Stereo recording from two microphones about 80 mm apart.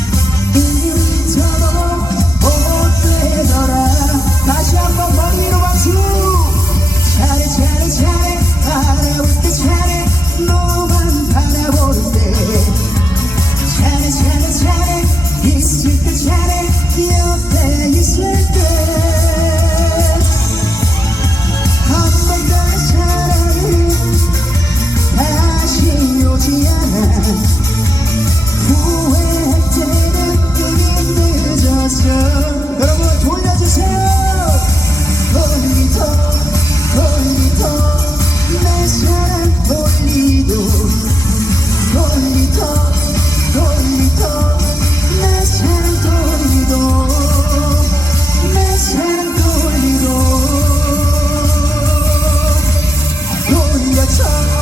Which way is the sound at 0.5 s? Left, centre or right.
Left.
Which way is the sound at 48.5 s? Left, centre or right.
Left.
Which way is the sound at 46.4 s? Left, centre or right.
Left.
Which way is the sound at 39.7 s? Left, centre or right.
Left.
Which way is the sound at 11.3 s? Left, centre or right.
Left.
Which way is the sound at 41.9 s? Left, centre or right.
Left.